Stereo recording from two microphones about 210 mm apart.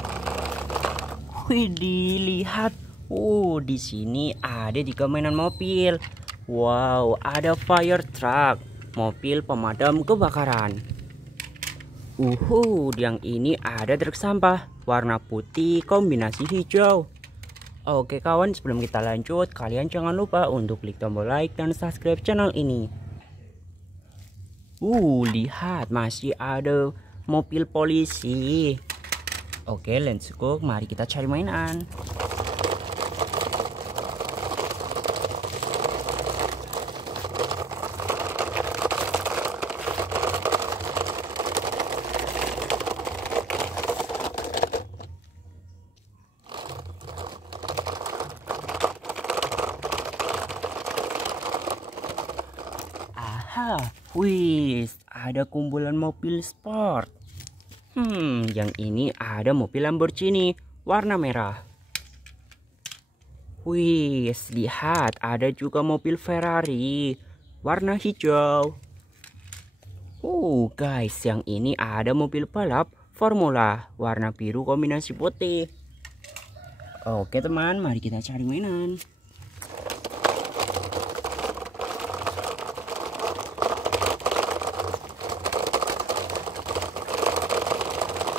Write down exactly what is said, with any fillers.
Wih, dilihat. Oh, di sini ada juga mainan mobil. Wow, ada fire truck, mobil pemadam kebakaran. Uhu, yang ini ada truk sampah warna putih kombinasi hijau. Oke kawan, sebelum kita lanjut, kalian jangan lupa untuk klik tombol like dan subscribe channel ini. Uh, lihat, masih ada mobil polisi. Oke, let's go, mari kita cari mainan. Wih, ada kumpulan mobil sport. Hmm, yang ini ada mobil Lamborghini warna merah. Wih, lihat, ada juga mobil Ferrari warna hijau. Uh, guys, yang ini ada mobil balap Formula warna biru kombinasi putih. Oke teman, mari kita cari mainan.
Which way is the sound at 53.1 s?
5° left (ahead or behind).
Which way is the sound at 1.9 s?
15° left (ahead or behind).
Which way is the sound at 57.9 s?
5° right (ahead or behind).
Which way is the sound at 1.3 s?
15° left (ahead or behind).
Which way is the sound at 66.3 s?
Centre (ahead or behind).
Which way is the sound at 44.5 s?
45° left (ahead or behind).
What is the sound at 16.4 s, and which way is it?
Speech, 20° right (ahead or behind).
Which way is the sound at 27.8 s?
5° right (ahead or behind).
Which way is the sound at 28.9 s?
50° right (ahead or behind).